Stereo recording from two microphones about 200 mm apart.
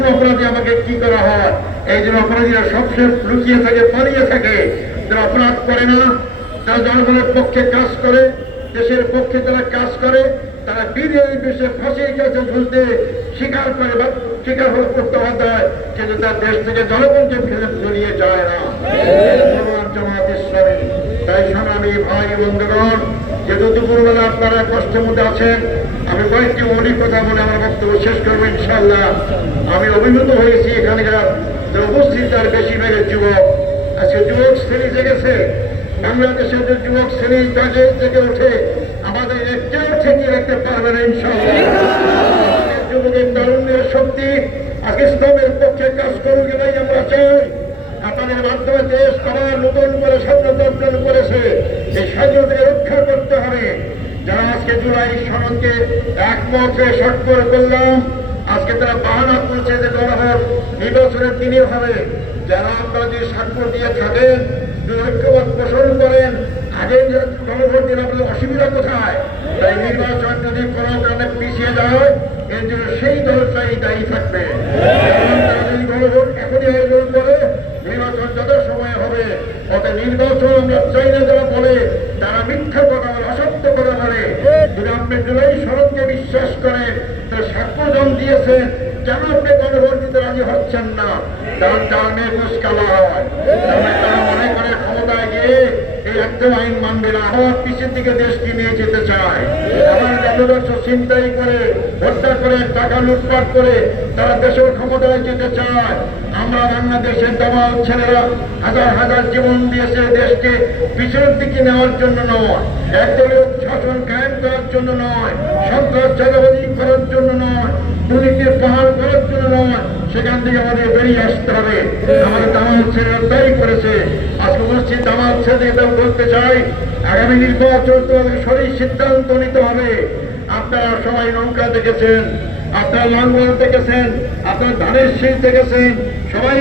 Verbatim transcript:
অপরাধী আমাকে কি করা হয়, এই জন্য অপরাধীরা সবসময় লুকিয়ে থাকে, পালিয়ে থাকে। যারা অপরাধ করে না, যারা জনগণের পক্ষে কাজ করে, দেশের পক্ষে যারা কাজ করে, তারা বিদেশি দেশে ফাঁসির কাছে ঝুলতে স্বীকার করে বা স্বীকার করতে বাধ্য হয়, কিন্তু তার দেশ থেকে জনগণকে ফেলে ঝুলিয়ে যায় না। জামাত ইসলামী তাই সংগ্রামী ভাই বন্ধুগণ, যেহেতু দুপুরবেলা আপনারা কষ্টের মধ্যে আছেন, আমি কয়েকটি মৌলিক কথা বলে আমার বক্তব্য শেষ করবো ইনশাল্লাহ। আমি অভিভূত হয়েছি এখানকার উপস্থিত তার বেশিরভাগের যুবক। আজকে যুবক শ্রেণী জেগেছে, বাংলাদেশের যে যুবক শ্রেণী তাকে জেগে উঠে আমাদের কেউ থেকে রাখতে পারবে না ইনশাল্লাহ। যুবকের তরুণের শক্তি আজকে ইসলামের পক্ষে কাজ করুক, এটাই আমরা চাই। আপনাদের মাধ্যমে দেশ আবার নতুন করে স্বাধীনতা অর্জন করেছে, এই স্বাধীনতাকে রক্ষা করতে হবে। যারা আজকে জুলাই সনদকে একমত হয়ে স্বাক্ষর করলাম, আজকে তারা বাহানা করছে যে গণভোট নির্বাচনের দিনে হবে। যারা আপনারা যদি স্বাক্ষর দিয়ে থাকেন, যদি ঐক্যমত পোষণ করেন, আগে গণভোট দিলে আপনাদের অসুবিধা কোথায়? তাই নির্বাচন যদি কোনো কারণে পিছিয়ে যায়, এর জন্য সেই দলটাই দায়ী থাকবে। তারা যদি গণভোট এখনই আয়োজন করে, নির্বাচন যত সময় হবে, অর্থাৎ নির্বাচন আমরা চাই না যারা বলে, তারা মিথ্যা কথা বলে, অসত্য কথা বলে। যদি আপনি জুলাই সনদকে বিশ্বাস করেন, তারা সাক্ষ্যজন দিয়েছেন, কেন আপনি গণভোট দিতে রাজি হচ্ছেন না? কারণ তার মেয়ে ঘুষ কালা হয়, তারা মনে করে ক্ষমতায় গিয়ে এই একদম আইন মানবে না, আবার পিছের দিকে দেশকে নিয়ে যেতে চায়। আবার যত চিন্তাই করে, হত্যা করে, টাকা লুটপাট করে তারা দেশের ক্ষমতায় যেতে চায়। আমরা বাংলাদেশের দামাল ছেলেরা হাজার হাজার জীবন দিয়েছে দেশকে পিছনের দিকে নেওয়ার জন্য নয়, একদলীয় শাসন কায়েম করার জন্য নয়, সন্ত্রাস চাঁদাবাজি করার জন্য নয়, দুর্নীতির পাহাড় করার জন্য নয়। সেখান থেকে আমাদের বেরিয়ে আসতে হবে। আমাদের দামাল ছেলেরা তাই করেছে। আজকে বলছি দামাল ছেলেদের বলতে চাই, আগামী নির্বাচন তোমাদের সঠিক সিদ্ধান্ত নিতে হবে। আপনারা সবাই নৌকা দেখেছেন, আপনারা লাঙ্গল দেখেছেন, আপনারা ধানের শীষ দেখেছেন, সবাই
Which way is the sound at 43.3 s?
65° left (ahead or behind).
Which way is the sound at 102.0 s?
60° left (ahead or behind).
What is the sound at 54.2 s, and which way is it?
A man's voice, 60° left (ahead or behind).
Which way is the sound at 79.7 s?
55° left (ahead or behind).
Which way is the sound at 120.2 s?
60° left (ahead or behind).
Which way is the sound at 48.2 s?
65° left (ahead or behind).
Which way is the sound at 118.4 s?
60° left (ahead or behind).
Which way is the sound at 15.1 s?
60° left (ahead or behind).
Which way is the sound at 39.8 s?
60° left (ahead or behind).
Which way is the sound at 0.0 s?
60° left (ahead or behind).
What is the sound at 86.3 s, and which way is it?
A man's voice, 60° left (ahead or behind).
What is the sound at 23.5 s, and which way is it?
A man's voice, 60° left (ahead or behind).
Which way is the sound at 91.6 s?
60° left (ahead or behind).